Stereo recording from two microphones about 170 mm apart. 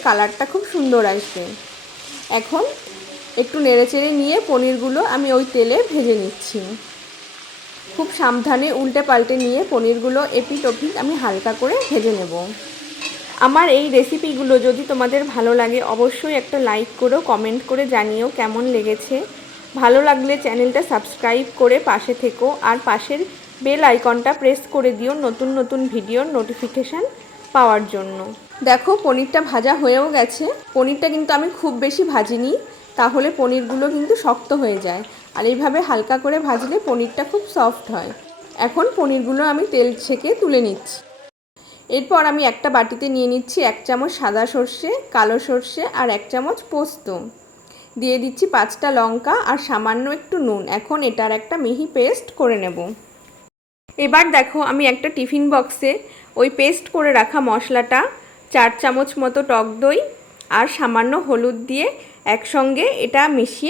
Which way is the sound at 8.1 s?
20° left (ahead or behind).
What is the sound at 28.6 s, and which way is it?
A woman's voice, 20° left (ahead or behind).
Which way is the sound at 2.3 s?
25° left (ahead or behind).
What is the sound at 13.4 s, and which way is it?
A woman's voice, 5° left (ahead or behind).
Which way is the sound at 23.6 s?
5° left (ahead or behind).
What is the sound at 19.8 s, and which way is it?
A woman's voice, 5° left (ahead or behind).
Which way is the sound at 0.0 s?
20° left (ahead or behind).